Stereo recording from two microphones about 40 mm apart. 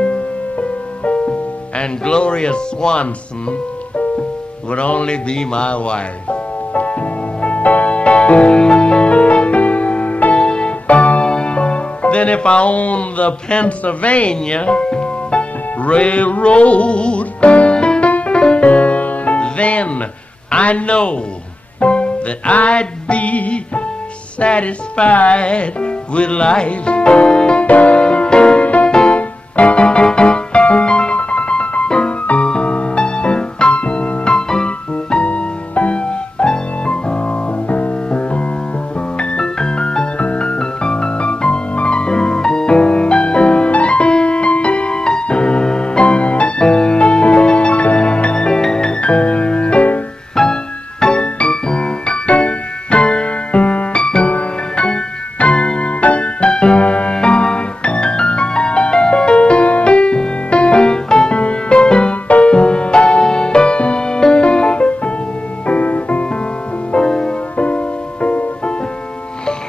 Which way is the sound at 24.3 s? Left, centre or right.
Left.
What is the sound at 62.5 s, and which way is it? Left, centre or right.
Music, left.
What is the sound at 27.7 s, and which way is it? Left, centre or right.
Music, left.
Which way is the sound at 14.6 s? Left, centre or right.
Left.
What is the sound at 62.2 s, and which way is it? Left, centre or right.
Music, left.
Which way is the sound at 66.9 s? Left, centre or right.
Left.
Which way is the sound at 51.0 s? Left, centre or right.
Left.